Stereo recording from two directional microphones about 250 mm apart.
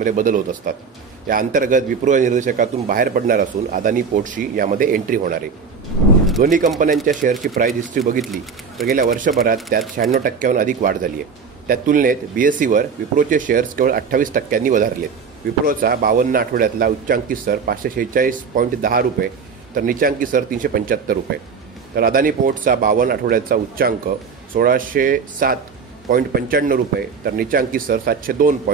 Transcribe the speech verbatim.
बदल होत असतात. या अंतर्गत विप्रो निर्देशकातून बाहेर पडणार असून अदानी पोर्ट्सची यामध्ये एंट्री होणार आहे. दोन्ही कंपन्यांच्या शेअरची प्राइस हिस्ट्री बघितली तर गेल्या वर्षभरात त्यात शहाण्णव टक्क्याहून अधिक वाढ झाली आहे. त्या तुलनेत बीएससीवर विप्रोचे शेअर्स केवळ अठ्ठावीस टक्क्यांनी वधारलेत. विप्रोचा बावन्न आठवड्यातला उच्चांकी सर पाचशे शेहेचाळीस पॉईंट दहा रुपये तर निचांकी सर तीनशे पंच्याहत्तर रुपये. तर अदानी पोर्ट्सचा बावन्न आठवड्याचा उच्चांक सोळाशे सात पॉईंट पंच्याण्णव रुपये तर निचांकी सर सातशे दोन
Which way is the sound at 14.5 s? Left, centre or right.
Right.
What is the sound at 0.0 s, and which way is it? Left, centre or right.
A man's voice, right.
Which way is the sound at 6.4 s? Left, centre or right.
Right.